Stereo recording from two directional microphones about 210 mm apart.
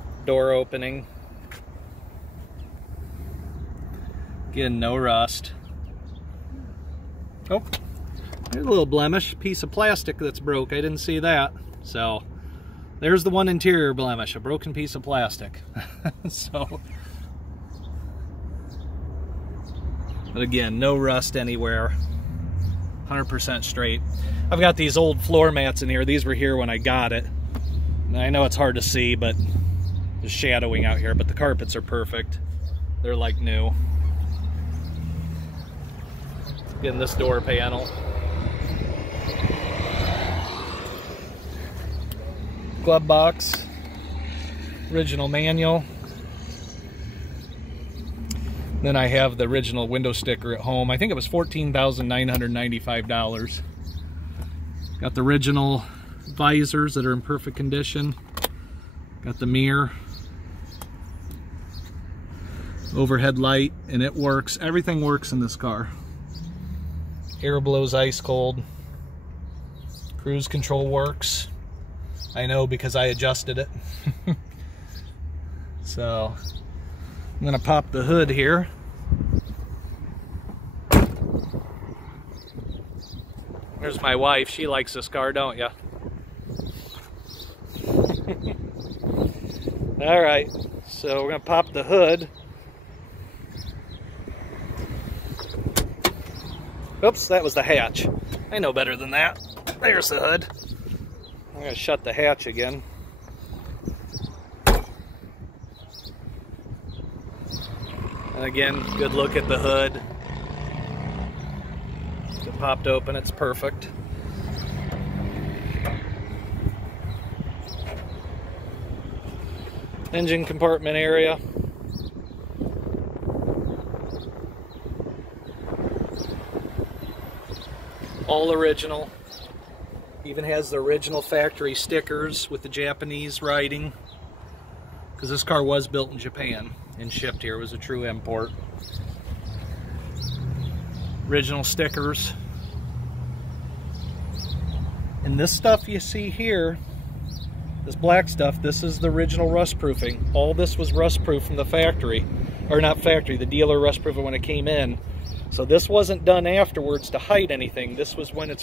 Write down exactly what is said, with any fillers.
door opening. Again, no rust. Oh, there's a little blemish, piece of plastic that's broke. I didn't see that. So there's the one interior blemish, a broken piece of plastic. So, but again, no rust anywhere. one hundred percent straight. I've got these old floor mats in here. These were here when I got it. And I know it's hard to see, but the shadowing out here, but the carpets are perfect. They're like new. Again, this door panel. Glove box. Original manual. Then I have the original window sticker at home. I think it was fourteen thousand nine hundred ninety-five dollars. Got the original visors that are in perfect condition. Got the mirror. Overhead light, and it works. Everything works in this car. Air blows ice cold. Cruise control works. I know because I adjusted it. So I'm gonna pop the hood here. There's my wife. She likes this car, don't you? All right, so we're gonna pop the hood. Oops, that was the hatch. I know better than that. There's the hood. I'm gonna shut the hatch again. And again, good look at the hood. It popped open, it's perfect. Engine compartment area. All original. Even has the original factory stickers with the Japanese writing. Because this car was built in Japan and shipped here. It was a true import. Original stickers. And this stuff you see here, this black stuff, this is the original rust proofing. All this was rust proof from the factory. Or not factory, the dealer rust proofed it when it came in. So this wasn't done afterwards to hide anything. This was when it's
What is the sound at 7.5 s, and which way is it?
Speech, 5° left (ahead or behind).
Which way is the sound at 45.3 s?
5° left (ahead or behind).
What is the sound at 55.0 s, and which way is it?
Speech, 5° left (ahead or behind).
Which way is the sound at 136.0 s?
5° left (ahead or behind).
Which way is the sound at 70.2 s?
Centre (ahead or behind).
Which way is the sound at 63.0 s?
Centre (ahead or behind).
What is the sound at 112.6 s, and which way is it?
Speech, 5° left (ahead or behind).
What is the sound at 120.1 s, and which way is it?
Speech, centre (ahead or behind).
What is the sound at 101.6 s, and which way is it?
Speech, centre (ahead or behind).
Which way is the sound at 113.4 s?
Centre (ahead or behind).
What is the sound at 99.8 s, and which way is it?
Speech, 20° left (ahead or behind).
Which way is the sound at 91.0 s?
5° left (ahead or behind).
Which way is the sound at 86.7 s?
20° left (ahead or behind).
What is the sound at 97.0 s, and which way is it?
Speech, 10° left (ahead or behind).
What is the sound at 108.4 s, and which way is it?
Speech, 10° left (ahead or behind).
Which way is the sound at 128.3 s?
Centre (ahead or behind).